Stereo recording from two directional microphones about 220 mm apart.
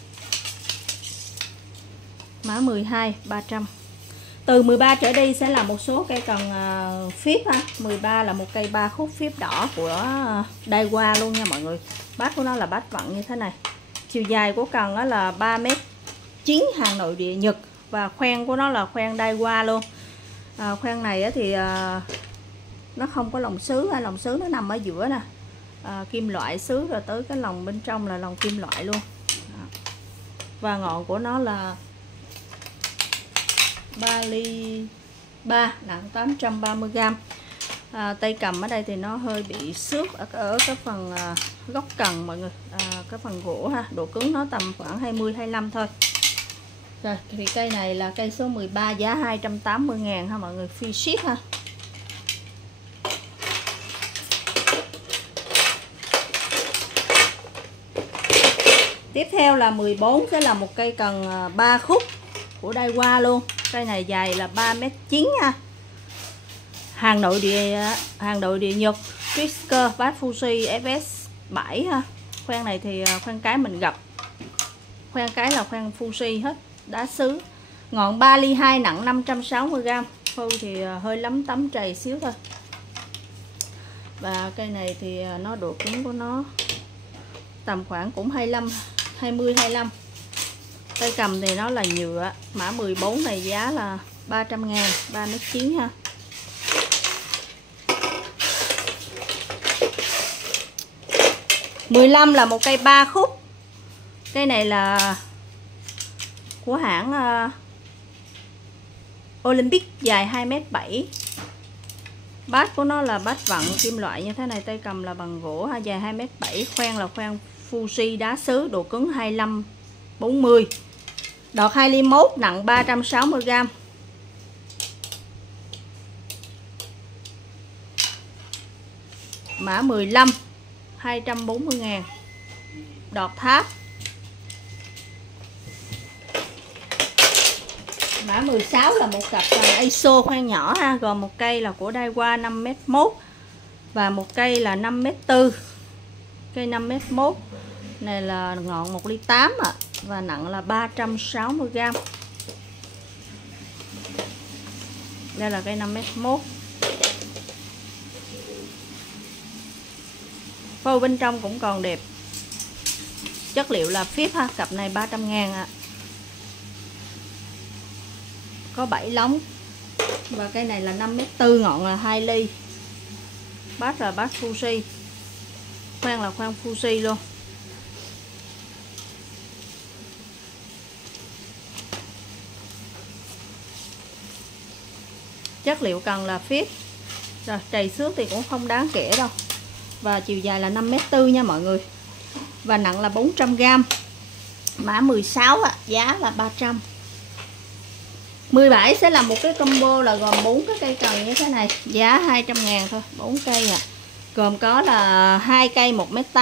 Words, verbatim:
Mã mười hai ba trăm. Từ mười ba trở đi sẽ là một số cây cần uh, phíp ha. mười ba là một cây ba khúc phíp đỏ của Daiwa luôn nha mọi người. Bát của nó là bát vặn như thế này. Chiều dài của cần đó là ba mét chín, hàng nội địa Nhật, và khoen của nó là khoen Daiwa luôn. À, khoen này thì uh, nó không có lồng sứ, hay lồng sứ nó nằm ở giữa nè. À, kim loại sứ rồi tới cái lồng bên trong là lồng kim loại luôn. À. Và ngọn của nó là ba ly ba, nặng tám trăm ba mươi gam. À, tay cầm ở đây thì nó hơi bị xước ở, ở cái phần à, gốc cần mọi người. À, cái phần gỗ ha, độ cứng nó tầm khoảng hai mươi hai mươi lăm thôi. Rồi thì cây này là cây số mười ba, giá hai trăm tám mươi ngàn ha mọi người, free ship ha. Tiếp theo là mười bốn, sẽ là một cây cần ba khúc của Daiwa luôn. Cây này dài là ba mét chín ha. Hàng nội địa hàng nội địa Nhật, Fisker, bát Fuji ép ét bảy ha. Khoen này thì khoen cái mình gặp. Khoen cái là khoen Fuji hết, đá sứ. Ngọn ba ly hai, nặng năm trăm sáu mươi gam. Phôi thì hơi lấm tấm trầy xíu thôi. Và cây này thì nó độ cứng của nó tầm khoảng cũng hai mươi lăm, hai mươi hai mươi lăm. Tay cầm thì nó là nhựa. Mã mười bốn này giá là ba trăm ngàn, ba mét chín ha. mười lăm là một cây ba khúc. Cây này là của hãng uh, Olympic, dài hai mét bảy. Bát của nó là bát vặn kim loại như thế này, tay cầm là bằng gỗ ha, dài hai mét bảy, khoen là khoen Fuji đá sứ, độ cứng hai mươi lăm bốn mươi. Đọt hai ly mốt, nặng ba trăm sáu mươi gam. Mã mười lăm, hai trăm bốn mươi ngàn. Đọt tháp. Mã mười sáu là một cặp cần i ét o khoen nhỏ ha, gồm một cây là của Daiwa năm mét một và một cây là năm mét bốn. Cây năm mét một này là ngọn một ly tám ạ, à, và nặng là ba trăm sáu mươi gam. Đây là cây năm mét một. Phôi bên trong cũng còn đẹp. Chất liệu là phíp ha, cặp này ba trăm ngàn ạ. À. Có bảy lóng. Và cây này là năm mét bốn, ngọn là hai ly. Bát là bát Fuji. Khoen là khoen Fuji luôn. Chất liệu cần là phíp. Rồi trầy xước thì cũng không đáng kể đâu. Và chiều dài là năm mét bốn nha mọi người. Và nặng là bốn trăm gam. Mã mười sáu ạ, à, giá là ba trăm. mười bảy sẽ là một cái combo là gồm bốn cái cây cần như thế này, giá hai trăm ngàn thôi, bốn cây ạ. À. Gồm có là hai cây một mét tám.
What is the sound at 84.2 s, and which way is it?
Speech, 20° right (ahead or behind).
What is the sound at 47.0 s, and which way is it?
Speech, 20° right (ahead or behind).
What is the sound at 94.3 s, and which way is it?
Speech, 15° right (ahead or behind).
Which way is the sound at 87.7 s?
10° right (ahead or behind).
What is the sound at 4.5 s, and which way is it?
Speech, 30° left (ahead or behind).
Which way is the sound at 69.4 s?
Centre (ahead or behind).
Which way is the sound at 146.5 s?
5° right (ahead or behind).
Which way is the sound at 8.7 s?
10° left (ahead or behind).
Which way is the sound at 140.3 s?
20° right (ahead or behind).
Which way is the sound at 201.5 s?
50° right (ahead or behind).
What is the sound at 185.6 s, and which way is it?
Speech, 5° right (ahead or behind).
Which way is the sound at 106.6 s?
10° left (ahead or behind).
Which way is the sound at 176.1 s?
5° left (ahead or behind).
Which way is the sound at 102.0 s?
20° right (ahead or behind).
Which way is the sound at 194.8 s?
10° right (ahead or behind).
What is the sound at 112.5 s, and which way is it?
Speech, centre (ahead or behind).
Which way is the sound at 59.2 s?
30° left (ahead or behind).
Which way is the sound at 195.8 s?
25° right (ahead or behind).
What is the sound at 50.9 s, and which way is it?
Speech, 20° right (ahead or behind).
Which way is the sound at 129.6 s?
10° right (ahead or behind).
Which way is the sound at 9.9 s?
20° left (ahead or behind).